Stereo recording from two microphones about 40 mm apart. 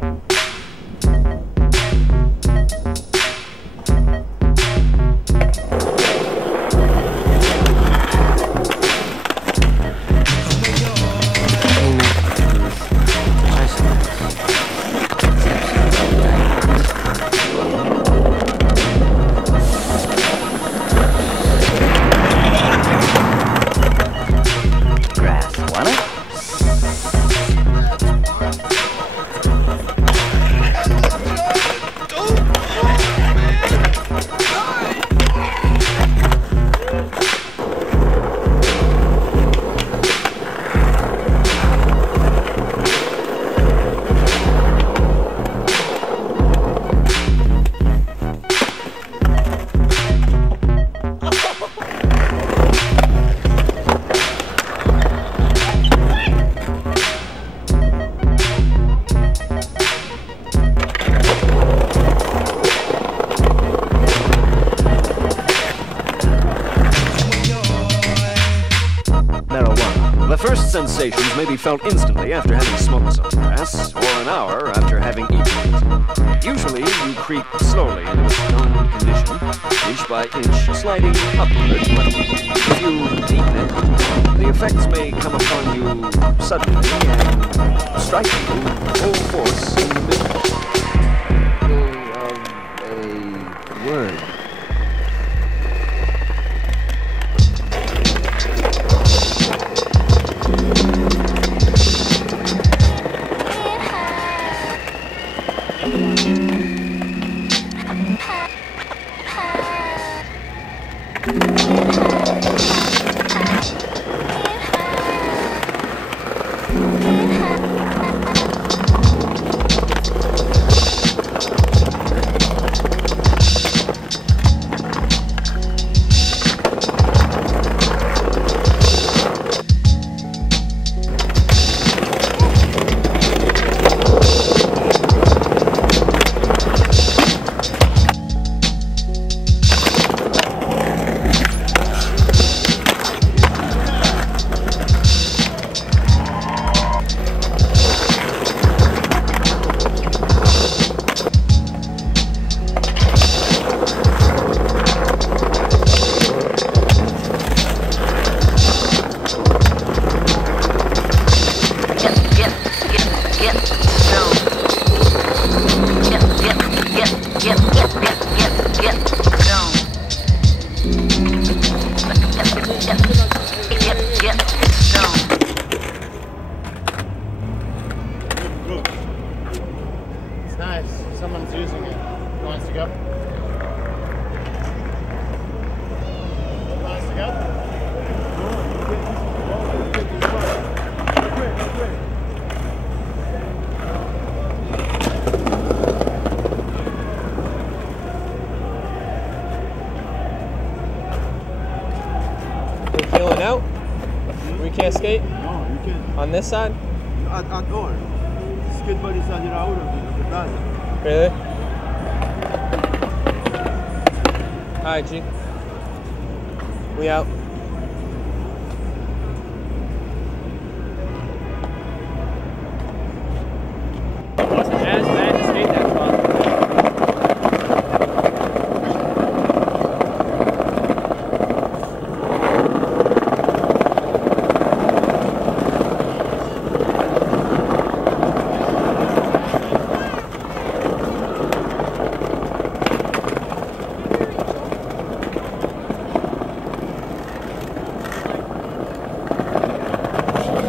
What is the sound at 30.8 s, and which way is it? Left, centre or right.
Music, centre.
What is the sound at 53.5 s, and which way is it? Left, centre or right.
Music, centre.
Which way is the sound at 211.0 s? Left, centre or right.
Centre.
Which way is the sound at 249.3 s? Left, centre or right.
Centre.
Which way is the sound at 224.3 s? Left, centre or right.
Centre.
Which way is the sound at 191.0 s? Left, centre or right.
Centre.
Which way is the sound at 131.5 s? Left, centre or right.
Centre.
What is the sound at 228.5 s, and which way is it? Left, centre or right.
Vehicle, left.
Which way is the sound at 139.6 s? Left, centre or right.
Centre.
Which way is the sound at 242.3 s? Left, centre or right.
Centre.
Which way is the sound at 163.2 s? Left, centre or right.
Centre.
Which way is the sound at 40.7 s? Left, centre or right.
Centre.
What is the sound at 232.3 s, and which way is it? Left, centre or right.
Vehicle, centre.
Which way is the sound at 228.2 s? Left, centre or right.
Left.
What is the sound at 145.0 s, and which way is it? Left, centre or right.
Music, centre.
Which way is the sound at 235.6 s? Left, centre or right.
Left.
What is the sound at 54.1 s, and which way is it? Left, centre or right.
Skateboard, centre.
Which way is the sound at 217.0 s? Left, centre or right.
Centre.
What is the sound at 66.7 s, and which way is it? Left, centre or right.
Skateboard, centre.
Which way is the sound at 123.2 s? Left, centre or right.
Centre.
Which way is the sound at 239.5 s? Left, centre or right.
Centre.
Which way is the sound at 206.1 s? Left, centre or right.
Centre.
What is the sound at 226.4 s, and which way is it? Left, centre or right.
Vehicle, left.